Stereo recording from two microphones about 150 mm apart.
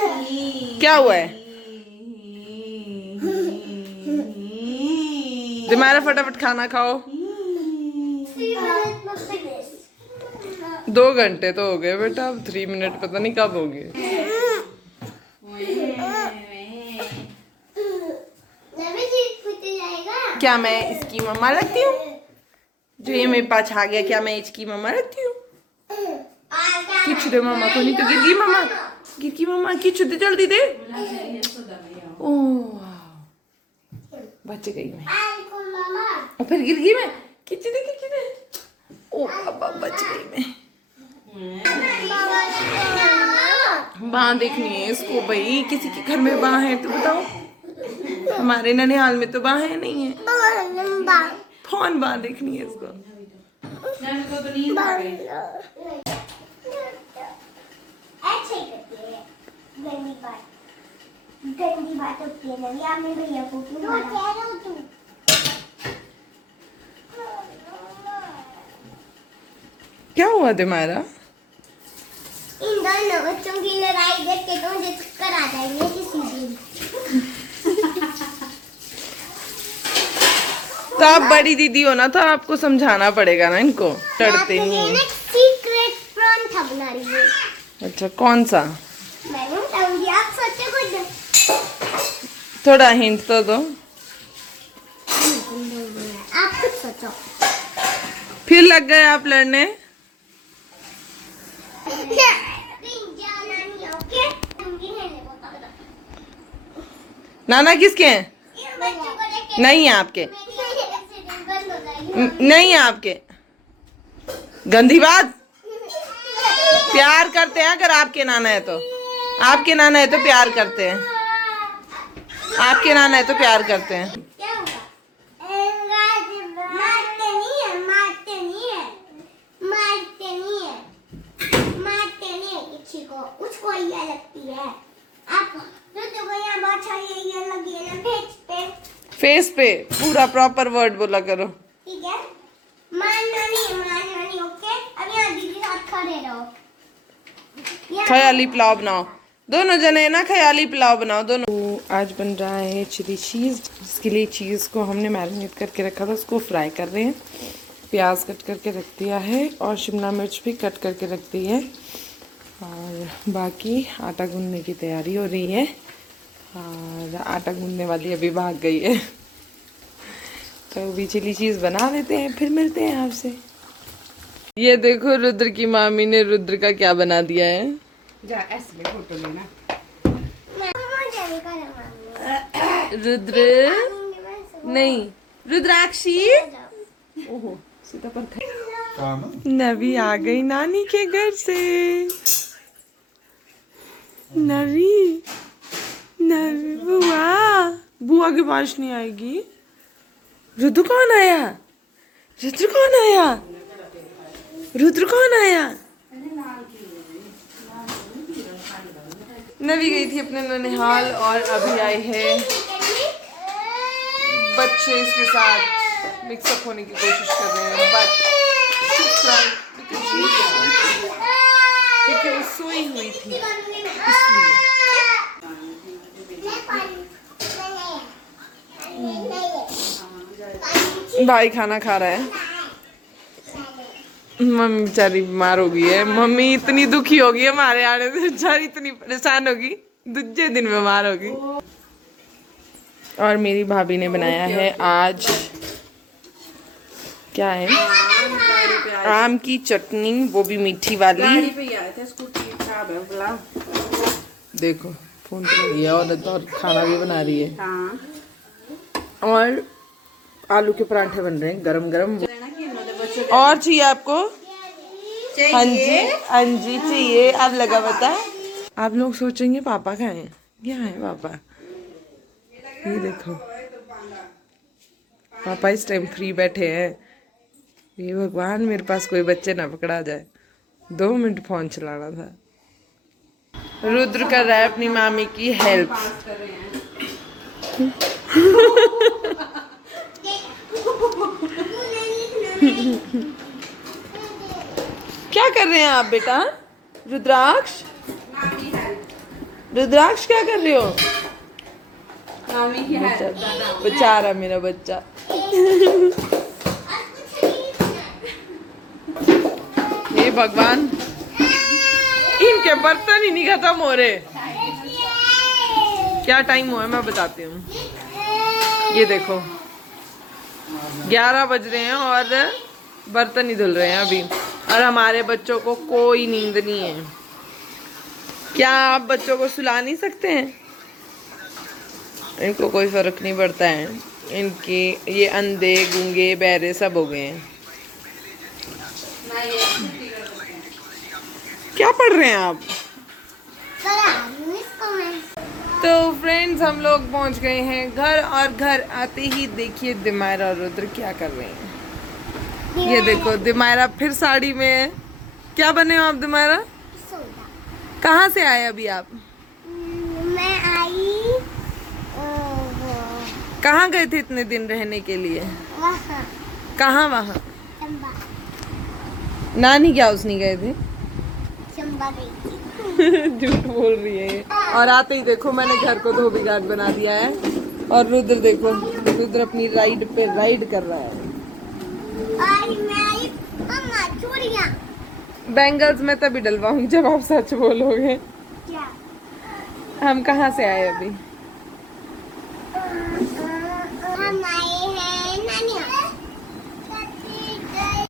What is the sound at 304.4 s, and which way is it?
A woman's voice, 5° left (ahead or behind).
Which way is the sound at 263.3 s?
15° right (ahead or behind).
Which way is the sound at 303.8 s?
5° left (ahead or behind).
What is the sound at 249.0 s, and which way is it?
Speech, 10° right (ahead or behind).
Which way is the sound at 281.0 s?
Centre (ahead or behind).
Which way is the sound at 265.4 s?
35° left (ahead or behind).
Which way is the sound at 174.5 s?
35° right (ahead or behind).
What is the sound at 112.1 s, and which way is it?
A woman's voice, 5° right (ahead or behind).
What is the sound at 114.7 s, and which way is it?
A woman's voice, 5° right (ahead or behind).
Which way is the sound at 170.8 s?
Centre (ahead or behind).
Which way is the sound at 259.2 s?
15° left (ahead or behind).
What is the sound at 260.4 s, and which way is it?
Speech, 15° left (ahead or behind).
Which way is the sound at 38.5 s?
5° right (ahead or behind).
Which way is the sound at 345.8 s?
Centre (ahead or behind).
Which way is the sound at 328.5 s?
10° right (ahead or behind).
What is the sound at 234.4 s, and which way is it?
Speech, 5° right (ahead or behind).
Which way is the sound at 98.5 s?
15° right (ahead or behind).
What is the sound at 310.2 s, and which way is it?
Speech, 10° right (ahead or behind).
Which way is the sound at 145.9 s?
25° right (ahead or behind).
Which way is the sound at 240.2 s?
25° right (ahead or behind).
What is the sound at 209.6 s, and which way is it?
A woman's voice, centre (ahead or behind).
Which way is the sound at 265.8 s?
45° left (ahead or behind).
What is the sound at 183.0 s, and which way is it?
A woman's voice, 75° left (ahead or behind).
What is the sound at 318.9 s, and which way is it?
Speech, 10° right (ahead or behind).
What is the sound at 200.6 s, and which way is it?
A woman's voice, 15° right (ahead or behind).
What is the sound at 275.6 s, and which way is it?
Speech, centre (ahead or behind).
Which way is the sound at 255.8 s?
30° left (ahead or behind).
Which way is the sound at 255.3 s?
15° left (ahead or behind).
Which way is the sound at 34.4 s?
10° right (ahead or behind).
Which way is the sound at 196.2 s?
20° right (ahead or behind).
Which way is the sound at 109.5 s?
5° right (ahead or behind).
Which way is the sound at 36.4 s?
10° right (ahead or behind).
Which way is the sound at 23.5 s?
Centre (ahead or behind).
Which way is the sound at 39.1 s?
Centre (ahead or behind).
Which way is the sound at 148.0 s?
5° right (ahead or behind).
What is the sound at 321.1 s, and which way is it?
Speech, 10° right (ahead or behind).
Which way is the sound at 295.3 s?
5° left (ahead or behind).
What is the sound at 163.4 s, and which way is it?
A man's voice, 5° right (ahead or behind).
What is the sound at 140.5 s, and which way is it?
A man's voice, 15° right (ahead or behind).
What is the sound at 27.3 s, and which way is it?
A woman's voice, 5° right (ahead or behind).